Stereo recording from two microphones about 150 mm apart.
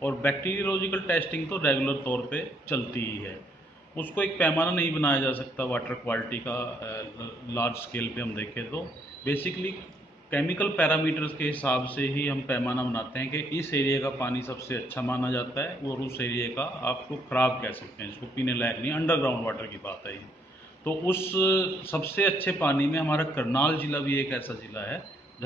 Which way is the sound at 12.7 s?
15° left (ahead or behind).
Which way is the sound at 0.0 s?
15° left (ahead or behind).